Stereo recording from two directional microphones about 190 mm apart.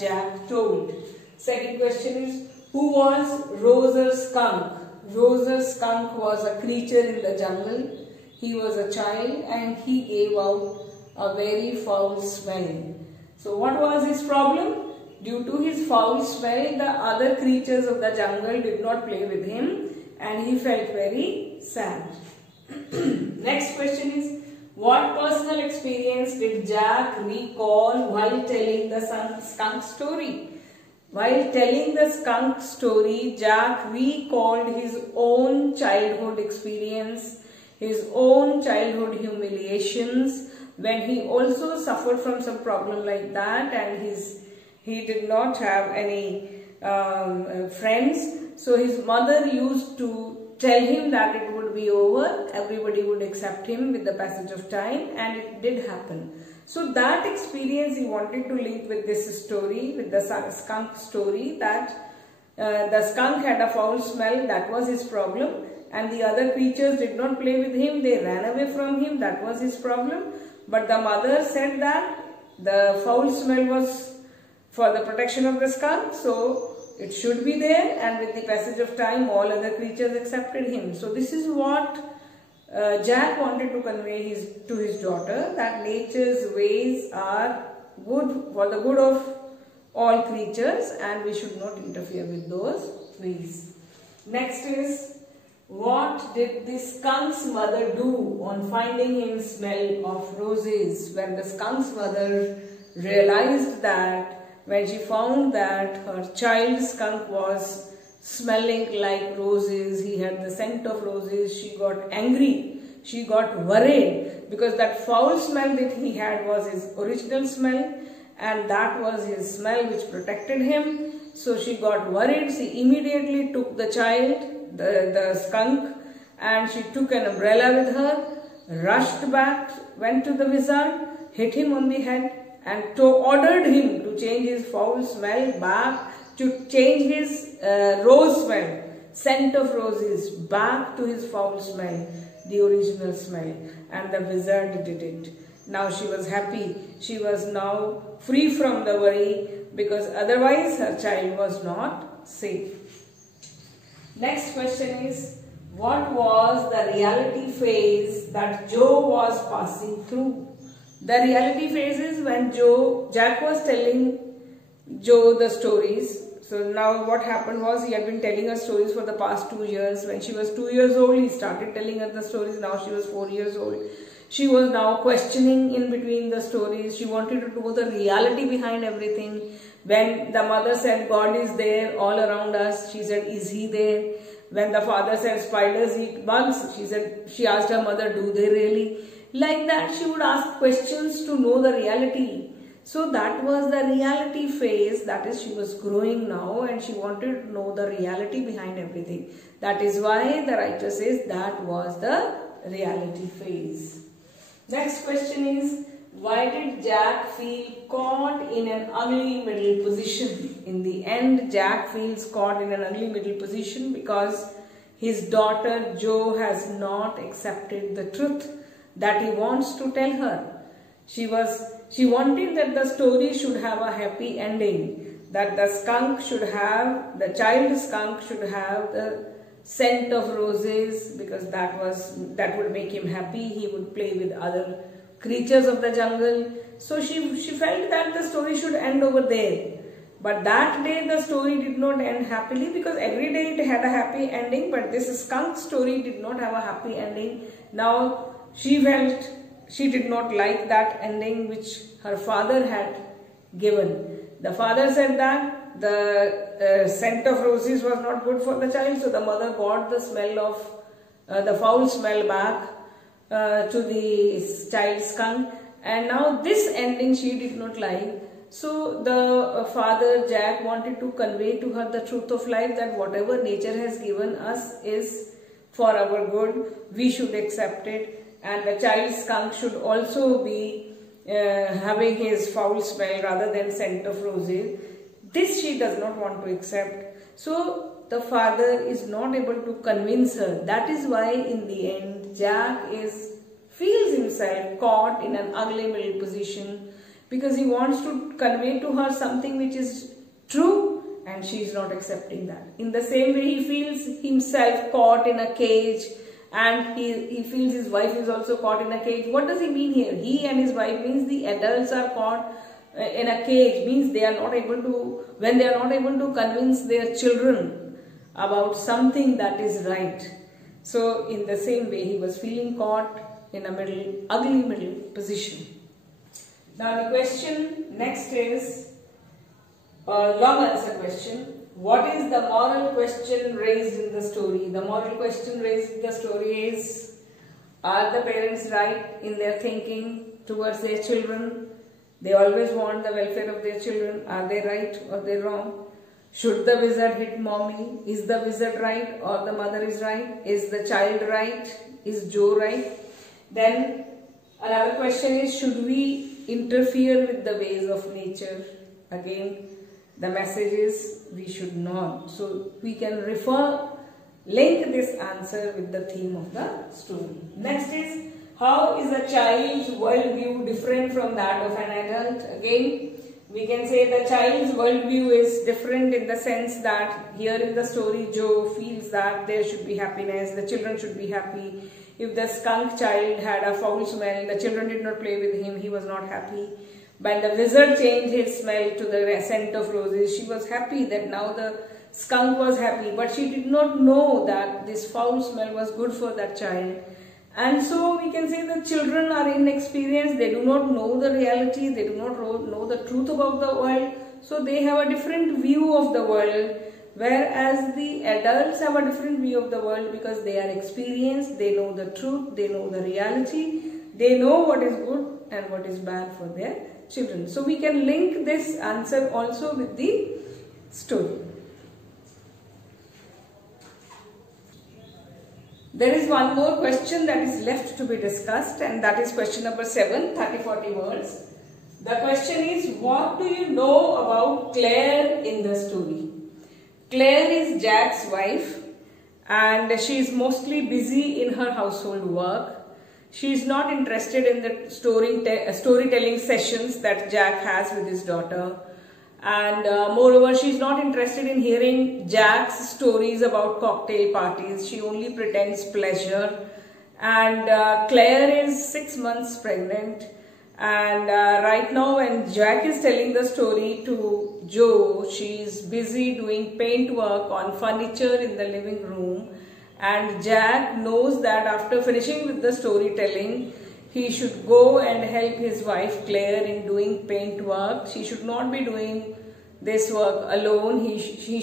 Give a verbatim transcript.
Jack told. Second question is, who was Roser Skunk? Roser Skunk was a creature in the jungle. He was a child and he gave out a very foul smell. So what was his problem? Due to his foul smell, the other creatures of the jungle did not play with him and he felt very sad. Next question is, what personal experience did Jack recall while telling the skunk story? While telling the skunk story, Jack recalled his own childhood experience, his own childhood humiliations, when he also suffered from some problem like that and his he did not have any um, friends. So his mother used to tell him that it would be over, everybody would accept him with the passage of time, and it did happen. So that experience he wanted to link with this story, with the skunk story, that uh, the skunk had a foul smell, that was his problem, and the other creatures did not play with him, they ran away from him, that was his problem. But the mother said that the foul smell was for the protection of the skunk, so it should be there, and with the passage of time all other creatures accepted him. So this is what uh, Jack wanted to convey his, to his daughter, that nature's ways are good for the good of all creatures and we should not interfere with those ways. Next is, what did the skunk's mother do on finding him smell of roses? When the skunk's mother realized that, when she found that her child skunk was smelling like roses, he had the scent of roses, she got angry, she got worried, because that foul smell that he had was his original smell and that was his smell which protected him. So she got worried, she immediately took the child, the, the skunk, and she took an umbrella with her, rushed back, went to the wizard, hit him on the head, and to ordered him to change his foul smell back, to change his uh, rose smell, scent of roses, back to his foul smell, the original smell. And the wizard did it. Now she was happy. She was now free from the worry, because otherwise her child was not safe. Next question is, what was the reality phase that Joe was passing through? The reality phase is when Joe, Jack was telling Joe the stories. So now what happened was, he had been telling her stories for the past two years. When she was two years old, he started telling her the stories. Now she was four years old. She was now questioning in between the stories. She wanted to know the reality behind everything. When the mother said, God is there all around us, she said, is he there? When the father said, spiders eat bugs, she said, she asked her mother, do they really? Like that, she would ask questions to know the reality. So that was the reality phase, that is, she was growing now and she wanted to know the reality behind everything. That is why the writer says that was the reality phase. Next question is, why did Jack feel caught in an ugly middle position? In the end, Jack feels caught in an ugly middle position because his daughter Jo has not accepted the truth that he wants to tell her. She was, she wanted that the story should have a happy ending, that the skunk should have, the child skunk should have the scent of roses, because that was, that would make him happy. He would play with other creatures of the jungle. So she, she felt that the story should end over there. But that day the story did not end happily, because every day it had a happy ending, but this skunk story did not have a happy ending. Now she felt she did not like that ending which her father had given. The father said that the uh, scent of roses was not good for the child, so the mother brought the smell of uh, the foul smell back uh, to the child's skunk, and now this ending she did not like. So the uh, father Jack wanted to convey to her the truth of life, that whatever nature has given us is for our good, we should accept it, and the child skunk should also be uh, having his foul smell rather than scent of roses. This she does not want to accept. So the father is not able to convince her. That is why in the end Jack is feels himself caught in an ugly middle position, because he wants to convey to her something which is true and she is not accepting that. In the same way he feels himself caught in a cage, and he, he feels his wife is also caught in a cage. What does he mean here? He and his wife means the adults are caught in a cage, means they are not able to, when they are not able to convince their children about something that is right. So in the same way he was feeling caught in a middle, ugly middle position. Now the question next is a long answer question. What is the moral question raised in the story? The moral question raised in the story is, are the parents right in their thinking towards their children? They always want the welfare of their children. Are they right or they wrong? Should the wizard hit mommy? Is the wizard right or the mother is right? Is the child right? Is Joe right? Then another question is, should we interfere with the ways of nature? Again, the message is we should not. So we can refer, link this answer with the theme of the story. Next is, how is a child's worldview different from that of an adult? Again, we can say the child's worldview is different in the sense that here in the story Joe feels that there should be happiness, the children should be happy. If the skunk child had a foul smell, the children did not play with him, he was not happy. When the wizard changed his smell to the scent of roses, she was happy that now the skunk was happy, but she did not know that this foul smell was good for that child. And so we can say the children are inexperienced, they do not know the reality, they do not know the truth about the world, so they have a different view of the world, whereas the adults have a different view of the world because they are experienced, they know the truth, they know the reality, they know what is good and what is bad for their children. So we can link this answer also with the story. There is one more question that is left to be discussed, and that is question number seven, thirty forty words. The question is, what do you know about Claire in the story? Claire is Jack's wife and she is mostly busy in her household work. She is not interested in the story storytelling sessions that Jack has with his daughter. And uh, moreover, she is not interested in hearing Jack's stories about cocktail parties. She only pretends pleasure. And uh, Claire is six months pregnant. And uh, right now when Jack is telling the story to Joe, she is busy doing paint work on furniture in the living room. And Jack knows that after finishing with the storytelling, he should go and help his wife Claire in doing paint work. She should not be doing this work alone. He, he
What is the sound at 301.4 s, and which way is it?
A man's voice, 10° left (ahead or behind).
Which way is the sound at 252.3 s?
10° left (ahead or behind).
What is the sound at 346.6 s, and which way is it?
A man's voice, 15° left (ahead or behind).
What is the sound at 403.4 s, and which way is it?
A woman's voice, 10° left (ahead or behind).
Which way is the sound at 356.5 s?
Centre (ahead or behind).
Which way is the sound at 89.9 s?
Centre (ahead or behind).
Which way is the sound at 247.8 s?
10° left (ahead or behind).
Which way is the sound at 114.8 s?
5° left (ahead or behind).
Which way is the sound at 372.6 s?
15° left (ahead or behind).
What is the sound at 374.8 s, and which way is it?
Speech, 25° left (ahead or behind).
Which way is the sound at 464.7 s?
Centre (ahead or behind).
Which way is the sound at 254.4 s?
10° left (ahead or behind).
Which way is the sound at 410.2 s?
10° left (ahead or behind).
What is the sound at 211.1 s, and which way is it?
Speech, 10° right (ahead or behind).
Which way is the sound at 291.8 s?
10° left (ahead or behind).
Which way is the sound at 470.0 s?
Centre (ahead or behind).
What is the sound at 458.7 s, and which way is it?
A woman's voice, centre (ahead or behind).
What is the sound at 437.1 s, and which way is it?
A woman's voice, centre (ahead or behind).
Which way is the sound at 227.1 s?
5° left (ahead or behind).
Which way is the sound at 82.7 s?
10° left (ahead or behind).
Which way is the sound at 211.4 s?
5° left (ahead or behind).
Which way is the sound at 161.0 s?
Centre (ahead or behind).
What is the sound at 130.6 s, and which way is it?
A woman's voice, 5° left (ahead or behind).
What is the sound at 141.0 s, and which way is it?
A man's voice, 5° left (ahead or behind).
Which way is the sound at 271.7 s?
Centre (ahead or behind).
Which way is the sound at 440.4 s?
5° right (ahead or behind).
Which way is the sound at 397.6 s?
10° left (ahead or behind).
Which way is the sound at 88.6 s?
10° left (ahead or behind).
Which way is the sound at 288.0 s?
5° left (ahead or behind).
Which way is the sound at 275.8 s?
5° left (ahead or behind).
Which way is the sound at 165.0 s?
Centre (ahead or behind).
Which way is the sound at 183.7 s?
Centre (ahead or behind).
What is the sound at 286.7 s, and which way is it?
A man's voice, centre (ahead or behind).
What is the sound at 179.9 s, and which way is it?
Speech, 10° left (ahead or behind).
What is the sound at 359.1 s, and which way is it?
A man's voice, 15° left (ahead or behind).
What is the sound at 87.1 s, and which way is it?
A woman's voice, 10° left (ahead or behind).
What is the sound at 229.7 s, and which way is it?
A woman's voice, 5° left (ahead or behind).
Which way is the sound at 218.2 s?
Centre (ahead or behind).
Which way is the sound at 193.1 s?
Centre (ahead or behind).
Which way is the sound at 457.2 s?
10° right (ahead or behind).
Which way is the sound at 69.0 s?
10° left (ahead or behind).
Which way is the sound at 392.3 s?
10° left (ahead or behind).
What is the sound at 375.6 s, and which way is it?
A woman's voice, centre (ahead or behind).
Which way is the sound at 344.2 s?
5° left (ahead or behind).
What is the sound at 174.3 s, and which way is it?
A man's voice, 5° left (ahead or behind).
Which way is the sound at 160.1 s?
5° right (ahead or behind).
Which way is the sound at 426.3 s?
5° left (ahead or behind).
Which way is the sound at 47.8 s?
10° left (ahead or behind).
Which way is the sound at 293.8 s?
10° left (ahead or behind).